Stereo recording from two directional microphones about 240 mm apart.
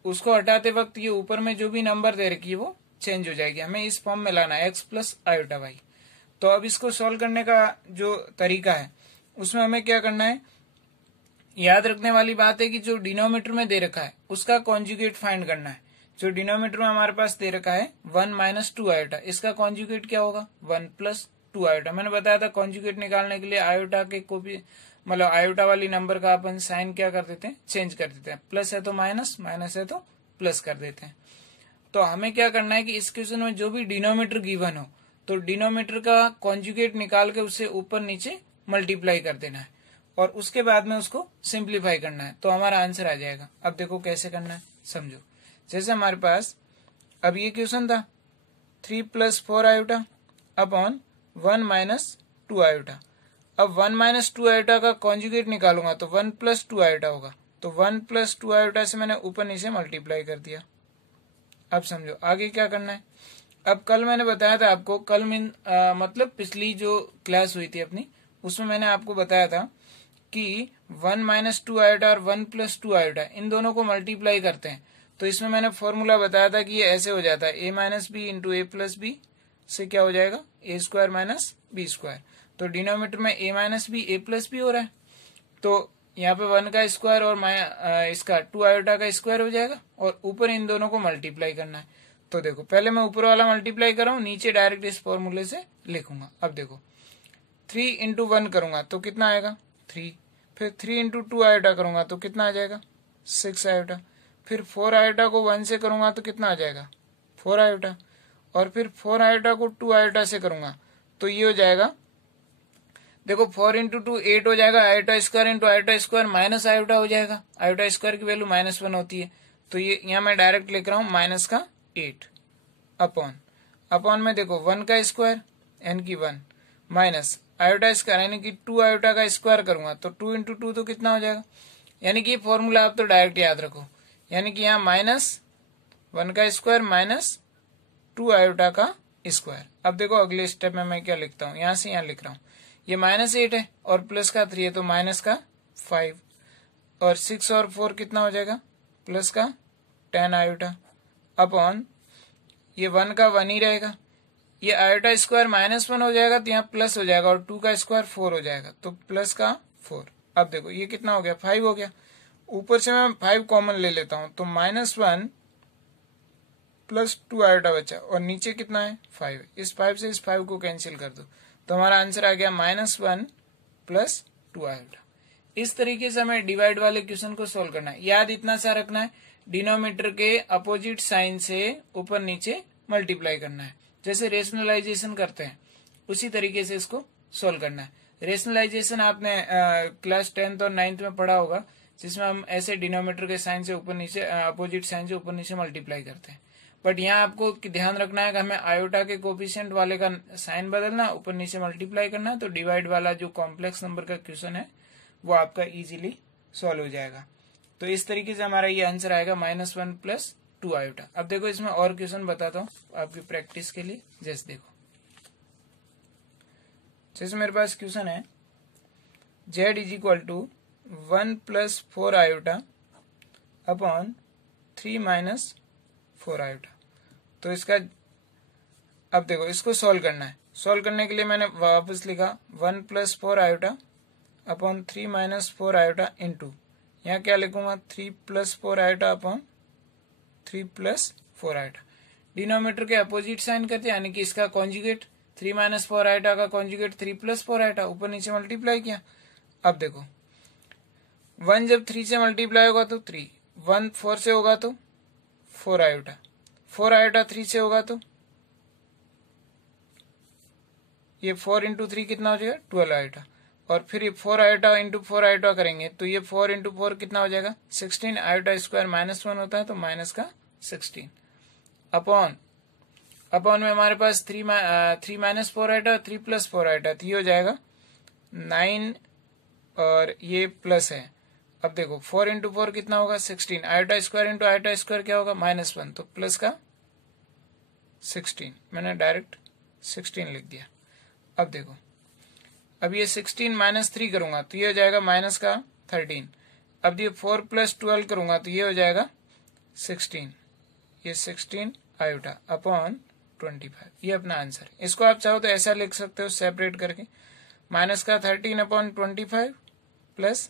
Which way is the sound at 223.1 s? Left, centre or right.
Right.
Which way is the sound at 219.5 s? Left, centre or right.
Right.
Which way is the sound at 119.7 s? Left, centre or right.
Right.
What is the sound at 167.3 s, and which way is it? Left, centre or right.
Speech, right.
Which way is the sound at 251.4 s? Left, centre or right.
Right.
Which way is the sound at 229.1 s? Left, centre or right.
Right.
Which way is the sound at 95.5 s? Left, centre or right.
Right.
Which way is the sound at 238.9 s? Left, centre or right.
Right.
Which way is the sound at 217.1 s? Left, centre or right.
Right.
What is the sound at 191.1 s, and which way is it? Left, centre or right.
Speech, right.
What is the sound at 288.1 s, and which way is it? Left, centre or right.
A man's voice, right.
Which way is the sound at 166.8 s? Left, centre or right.
Right.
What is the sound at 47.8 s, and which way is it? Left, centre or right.
Speech, right.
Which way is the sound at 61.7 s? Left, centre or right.
Right.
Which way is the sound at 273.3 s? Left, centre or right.
Right.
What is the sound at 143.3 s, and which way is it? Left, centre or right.
A woman's voice, right.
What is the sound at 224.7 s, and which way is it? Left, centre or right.
A man's voice, right.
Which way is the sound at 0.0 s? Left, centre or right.
Right.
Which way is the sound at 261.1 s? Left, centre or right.
Right.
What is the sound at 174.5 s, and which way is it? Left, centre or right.
Speech, right.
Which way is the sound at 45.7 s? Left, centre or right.
Right.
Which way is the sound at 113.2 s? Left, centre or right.
Right.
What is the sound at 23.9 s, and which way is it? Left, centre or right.
Speech, right.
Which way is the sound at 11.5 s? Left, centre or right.
Right.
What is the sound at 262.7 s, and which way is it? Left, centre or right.
Speech, right.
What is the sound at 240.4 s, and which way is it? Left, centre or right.
Speech, right.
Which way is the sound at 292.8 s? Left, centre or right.
Right.